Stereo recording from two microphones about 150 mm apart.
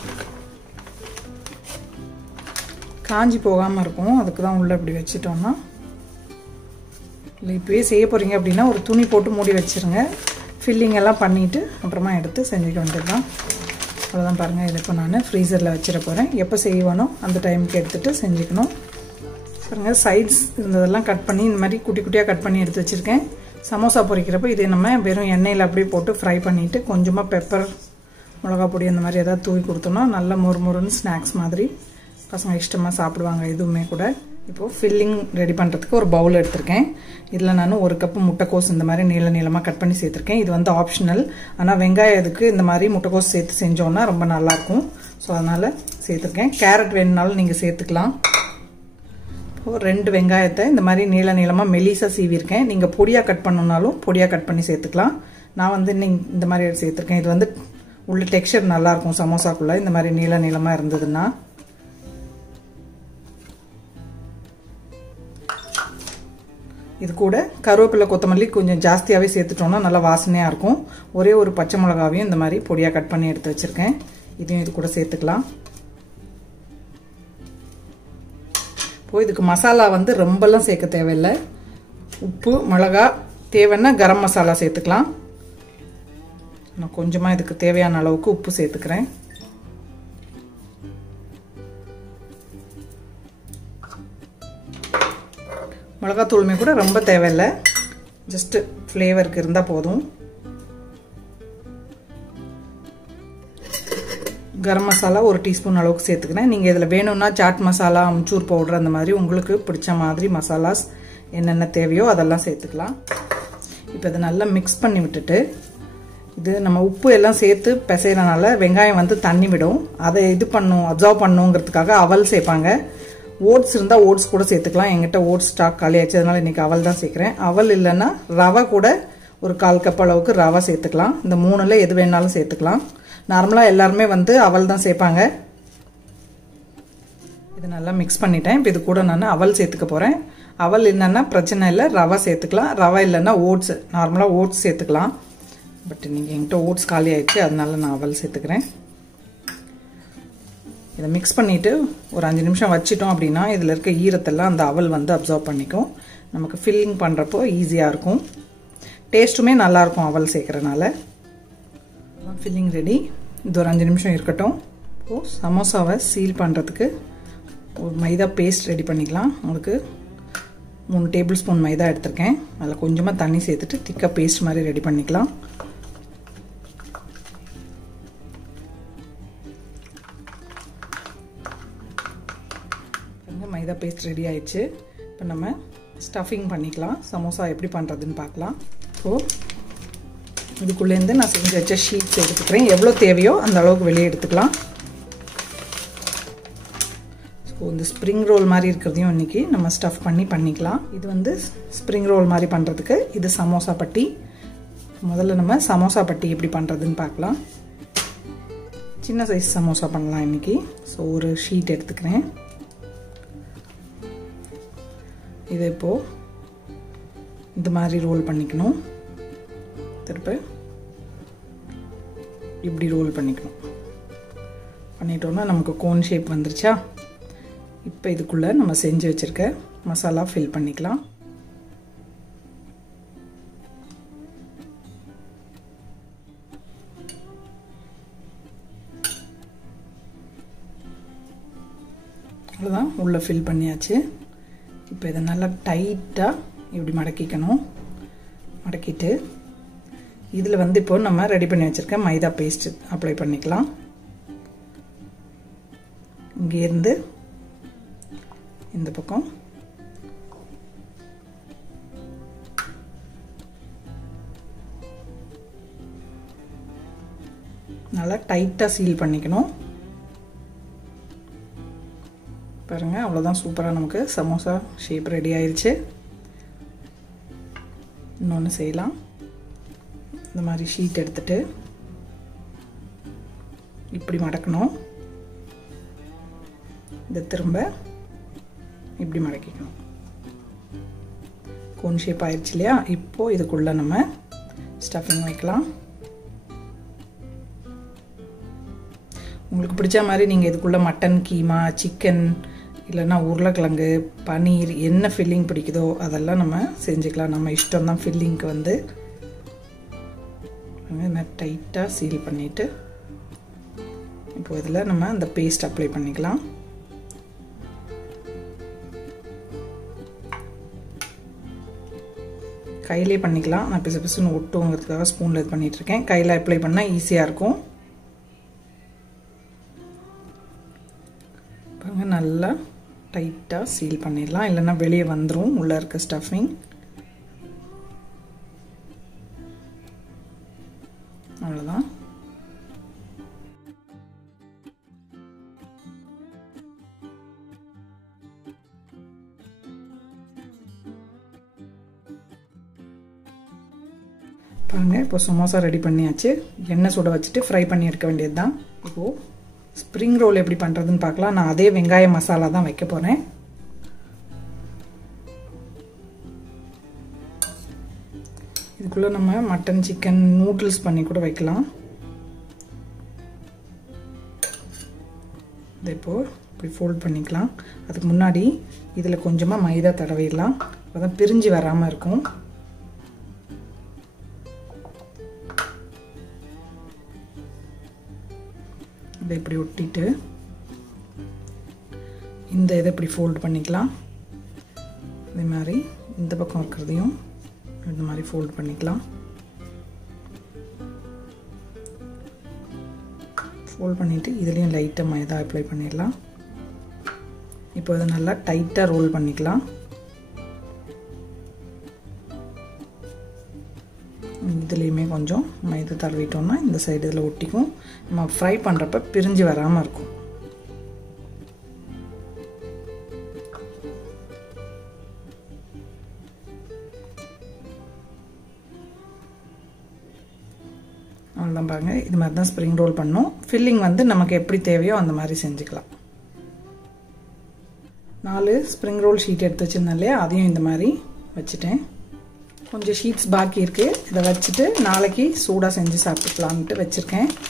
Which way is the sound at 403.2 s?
Centre (ahead or behind).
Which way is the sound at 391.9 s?
Centre (ahead or behind).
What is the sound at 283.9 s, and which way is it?
Speech, centre (ahead or behind).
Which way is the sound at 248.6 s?
10° left (ahead or behind).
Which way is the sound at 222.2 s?
Centre (ahead or behind).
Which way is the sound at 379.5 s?
5° right (ahead or behind).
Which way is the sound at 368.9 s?
10° right (ahead or behind).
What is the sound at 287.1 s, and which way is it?
Speech, 10° left (ahead or behind).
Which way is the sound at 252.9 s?
5° left (ahead or behind).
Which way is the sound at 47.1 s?
10° left (ahead or behind).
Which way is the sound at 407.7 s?
10° left (ahead or behind).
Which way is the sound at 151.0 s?
20° left (ahead or behind).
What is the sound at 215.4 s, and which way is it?
Speech, 5° left (ahead or behind).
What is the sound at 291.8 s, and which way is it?
Speech, 5° left (ahead or behind).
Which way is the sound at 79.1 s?
5° right (ahead or behind).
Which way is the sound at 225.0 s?
15° left (ahead or behind).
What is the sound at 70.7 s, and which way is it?
Speech, 15° left (ahead or behind).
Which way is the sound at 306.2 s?
5° left (ahead or behind).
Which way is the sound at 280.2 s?
10° left (ahead or behind).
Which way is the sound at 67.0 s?
15° left (ahead or behind).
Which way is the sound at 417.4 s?
Centre (ahead or behind).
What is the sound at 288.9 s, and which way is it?
Speech, 10° left (ahead or behind).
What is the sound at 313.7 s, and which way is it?
Speech, centre (ahead or behind).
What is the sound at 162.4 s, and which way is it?
Speech, centre (ahead or behind).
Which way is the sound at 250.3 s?
10° left (ahead or behind).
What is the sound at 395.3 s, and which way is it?
Speech, 20° left (ahead or behind).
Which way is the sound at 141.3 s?
5° left (ahead or behind).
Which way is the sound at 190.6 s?
Centre (ahead or behind).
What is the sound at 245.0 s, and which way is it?
A woman's voice, 5° left (ahead or behind).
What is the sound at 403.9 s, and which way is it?
Speech, 20° left (ahead or behind).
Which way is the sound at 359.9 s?
5° left (ahead or behind).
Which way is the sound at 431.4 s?
15° left (ahead or behind).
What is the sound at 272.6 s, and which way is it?
Speech, 5° left (ahead or behind).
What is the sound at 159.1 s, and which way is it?
Speech, 10° left (ahead or behind).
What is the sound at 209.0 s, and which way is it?
A woman's voice, 10° left (ahead or behind).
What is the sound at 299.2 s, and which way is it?
Speech, 5° left (ahead or behind).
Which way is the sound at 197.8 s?
5° left (ahead or behind).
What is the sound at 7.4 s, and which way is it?
Speech, centre (ahead or behind).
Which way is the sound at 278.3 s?
Centre (ahead or behind).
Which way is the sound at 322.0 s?
Centre (ahead or behind).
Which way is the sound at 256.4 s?
10° left (ahead or behind).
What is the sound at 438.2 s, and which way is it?
Speech, 15° left (ahead or behind).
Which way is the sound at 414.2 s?
10° left (ahead or behind).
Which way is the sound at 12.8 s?
5° right (ahead or behind).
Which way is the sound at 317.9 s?
Centre (ahead or behind).